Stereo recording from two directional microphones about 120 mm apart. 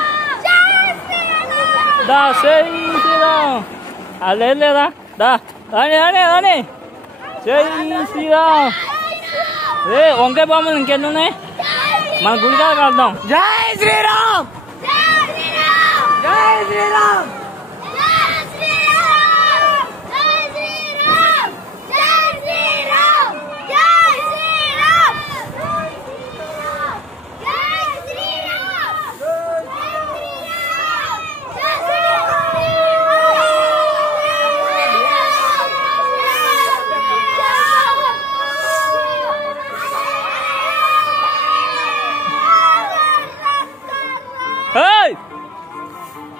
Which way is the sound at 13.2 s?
25° right (ahead or behind).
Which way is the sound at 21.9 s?
25° right (ahead or behind).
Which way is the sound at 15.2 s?
15° right (ahead or behind).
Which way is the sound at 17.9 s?
Centre (ahead or behind).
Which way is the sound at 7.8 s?
10° right (ahead or behind).